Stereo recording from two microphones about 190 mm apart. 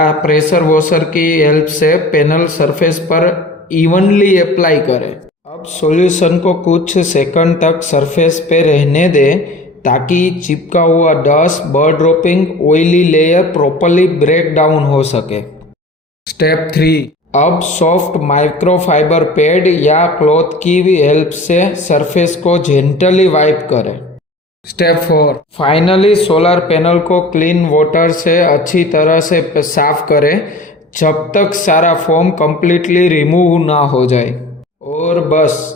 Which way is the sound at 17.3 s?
40° left (ahead or behind).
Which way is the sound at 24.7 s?
55° left (ahead or behind).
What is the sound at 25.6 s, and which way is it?
A man's voice, 30° left (ahead or behind).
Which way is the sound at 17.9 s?
40° left (ahead or behind).